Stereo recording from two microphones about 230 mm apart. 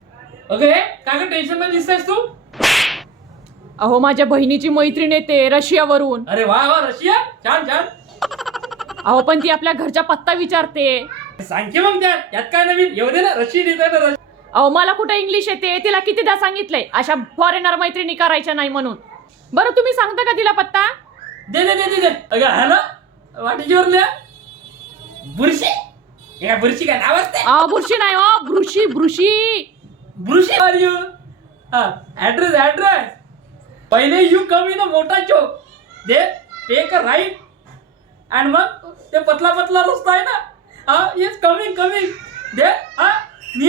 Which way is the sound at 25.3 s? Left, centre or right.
Centre.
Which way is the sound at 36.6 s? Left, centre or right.
Centre.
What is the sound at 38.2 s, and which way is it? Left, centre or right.
A woman's voice, centre.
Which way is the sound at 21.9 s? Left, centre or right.
Centre.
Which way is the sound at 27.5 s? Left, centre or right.
Centre.